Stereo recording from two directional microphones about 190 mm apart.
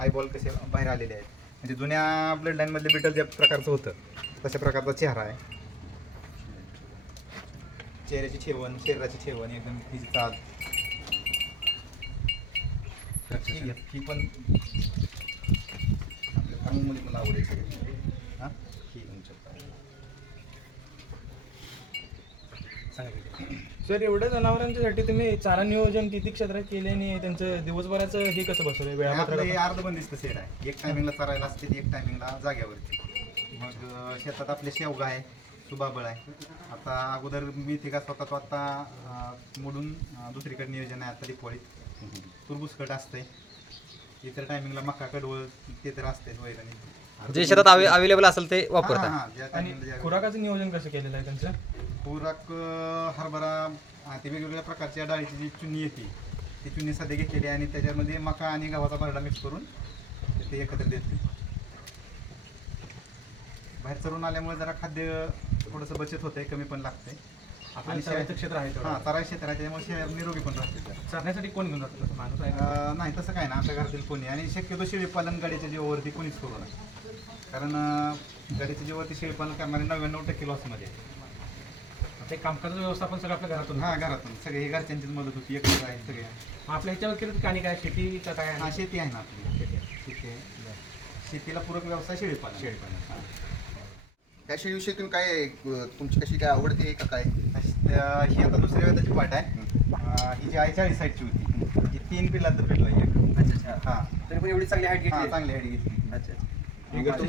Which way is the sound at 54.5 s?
5° left (ahead or behind).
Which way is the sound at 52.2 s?
Centre (ahead or behind).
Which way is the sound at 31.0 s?
10° left (ahead or behind).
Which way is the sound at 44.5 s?
5° left (ahead or behind).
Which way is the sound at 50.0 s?
50° right (ahead or behind).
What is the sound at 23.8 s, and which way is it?
Speech, 45° right (ahead or behind).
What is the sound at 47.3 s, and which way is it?
A man's voice, centre (ahead or behind).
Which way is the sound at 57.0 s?
10° left (ahead or behind).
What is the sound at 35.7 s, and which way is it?
Speech, 10° left (ahead or behind).